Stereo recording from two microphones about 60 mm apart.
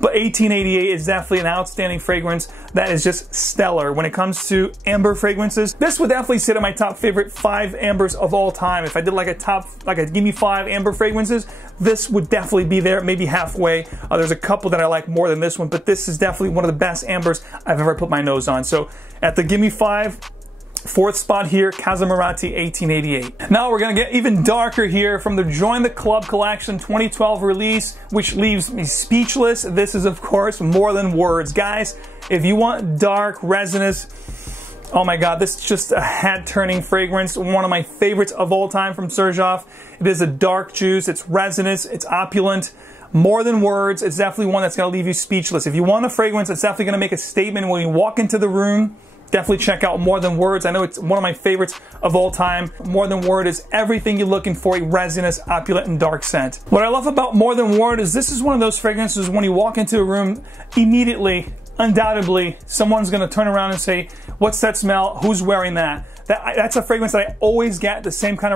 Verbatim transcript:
But eighteen eighty-eight is definitely an outstanding fragrance that is just stellar when it comes to amber fragrances. This would definitely sit in my top favorite five ambers of all time. If I did like a top, like a give me five amber fragrances, this would definitely be there, maybe halfway. Uh, there's a couple that I like more than this one, but this is definitely one of the best ambers I've ever put my nose on. So at the give me five, fourth spot here, Casa Moratti eighteen eighty-eight. Now we're gonna get even darker here from the Join the Club Collection twenty twelve release, which leaves me speechless. This is, of course, More Than Words. Guys, if you want dark, resinous, oh my god, this is just a head-turning fragrance. One of my favorites of all time from Xerjoff. It is a dark juice, it's resinous, it's opulent. More Than Words, it's definitely one that's gonna leave you speechless. If you want a fragrance that's definitely gonna make a statement when you walk into the room, definitely check out More Than Words. I know it's one of my favorites of all time. More Than Word is everything you're looking for, a resinous, opulent, and dark scent. What I love about More Than Word is this is one of those fragrances when you walk into a room, immediately, undoubtedly, someone's gonna turn around and say, what's that smell? Who's wearing that? That that's a fragrance that I always get the same kind of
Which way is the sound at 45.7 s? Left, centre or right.
Right.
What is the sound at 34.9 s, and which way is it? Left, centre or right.
Speech, right.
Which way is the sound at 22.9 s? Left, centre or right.
Right.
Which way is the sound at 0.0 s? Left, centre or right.
Right.